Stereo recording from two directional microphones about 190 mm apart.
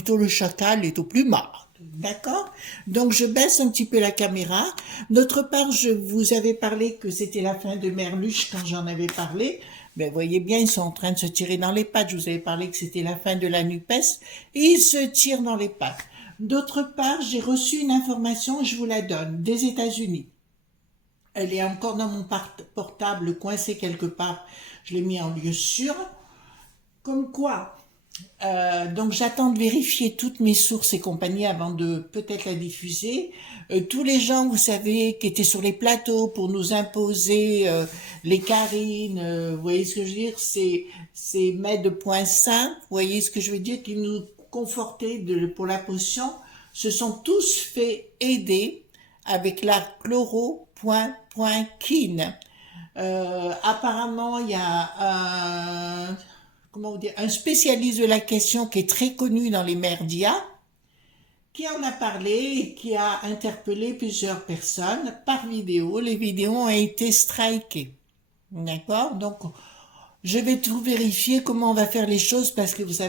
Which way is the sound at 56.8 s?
30° right (ahead or behind).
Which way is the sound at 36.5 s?
35° right (ahead or behind).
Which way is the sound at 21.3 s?
35° right (ahead or behind).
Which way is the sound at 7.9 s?
30° right (ahead or behind).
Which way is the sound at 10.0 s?
45° right (ahead or behind).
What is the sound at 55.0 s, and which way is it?
Mantra, 35° right (ahead or behind).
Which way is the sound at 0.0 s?
45° right (ahead or behind).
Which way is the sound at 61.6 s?
35° right (ahead or behind).